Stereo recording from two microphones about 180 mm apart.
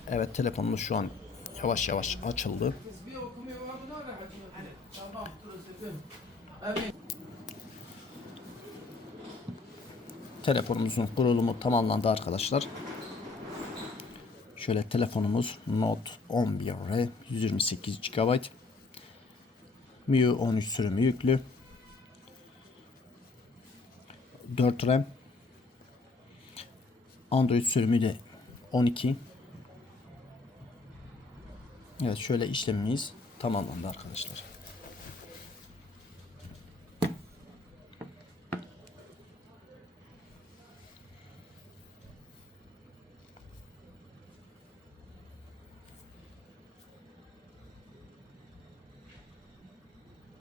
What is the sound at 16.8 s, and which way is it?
Speech, 30° left (ahead or behind).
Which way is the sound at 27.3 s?
30° left (ahead or behind).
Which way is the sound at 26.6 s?
35° left (ahead or behind).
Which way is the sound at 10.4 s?
30° left (ahead or behind).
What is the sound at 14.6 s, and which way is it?
Speech, 30° left (ahead or behind).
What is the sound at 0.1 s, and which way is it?
A man's voice, 40° left (ahead or behind).